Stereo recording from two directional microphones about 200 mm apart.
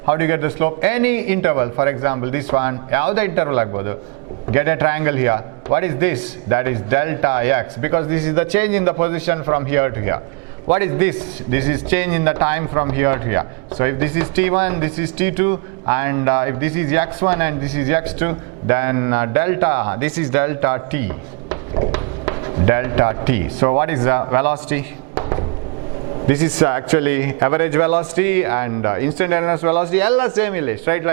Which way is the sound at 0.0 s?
15° right (ahead or behind).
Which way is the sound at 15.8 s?
15° right (ahead or behind).